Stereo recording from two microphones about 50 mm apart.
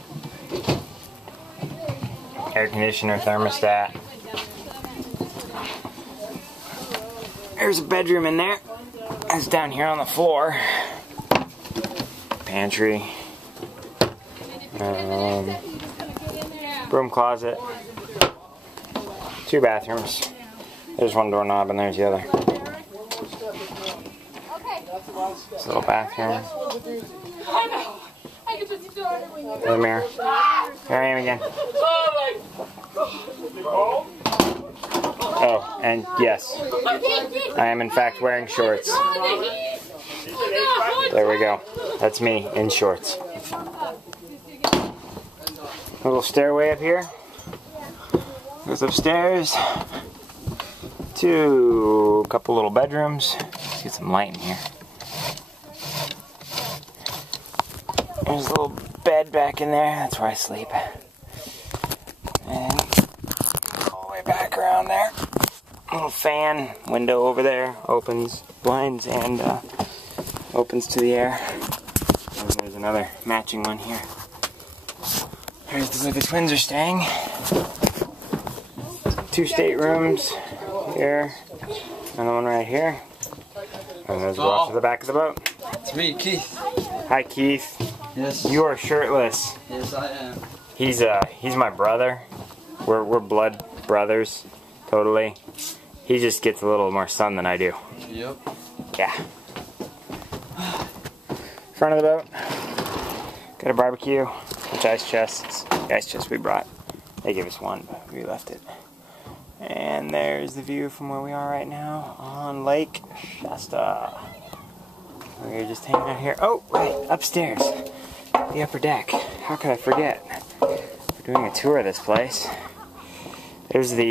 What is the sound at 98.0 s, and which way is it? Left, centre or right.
Speech, centre.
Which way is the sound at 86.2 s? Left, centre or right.
Left.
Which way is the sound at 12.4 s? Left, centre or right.
Centre.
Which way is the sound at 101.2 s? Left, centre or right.
Centre.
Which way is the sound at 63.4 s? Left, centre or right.
Right.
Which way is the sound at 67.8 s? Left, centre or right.
Right.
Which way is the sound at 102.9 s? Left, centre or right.
Centre.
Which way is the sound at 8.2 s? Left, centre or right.
Right.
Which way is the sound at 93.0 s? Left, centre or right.
Centre.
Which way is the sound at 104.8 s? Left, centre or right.
Centre.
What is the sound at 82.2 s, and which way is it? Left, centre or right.
Speech, centre.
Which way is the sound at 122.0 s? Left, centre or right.
Centre.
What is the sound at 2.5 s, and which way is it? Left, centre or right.
Speech, right.